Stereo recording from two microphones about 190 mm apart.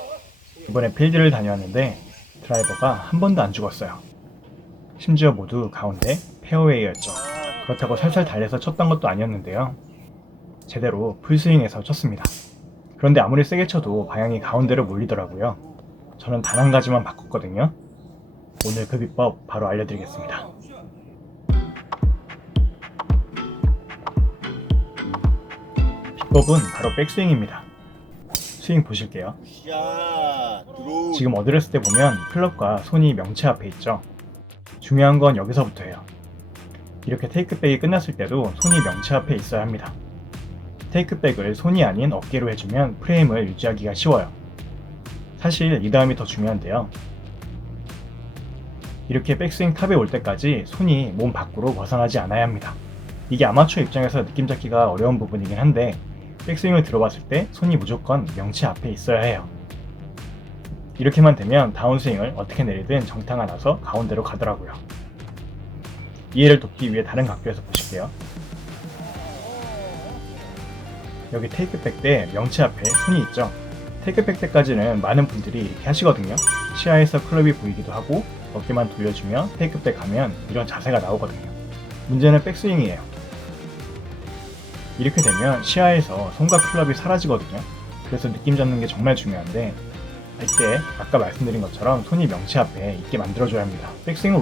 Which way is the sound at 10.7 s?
5° right (ahead or behind).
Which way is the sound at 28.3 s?
5° right (ahead or behind).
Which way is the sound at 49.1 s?
5° right (ahead or behind).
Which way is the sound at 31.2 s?
5° right (ahead or behind).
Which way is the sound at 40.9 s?
5° right (ahead or behind).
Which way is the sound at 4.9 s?
5° right (ahead or behind).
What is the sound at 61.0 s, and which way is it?
Speech, 5° right (ahead or behind).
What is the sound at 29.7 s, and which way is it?
Speech, 45° right (ahead or behind).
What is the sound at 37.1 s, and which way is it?
Speech, 5° right (ahead or behind).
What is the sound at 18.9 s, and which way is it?
Speech, 5° right (ahead or behind).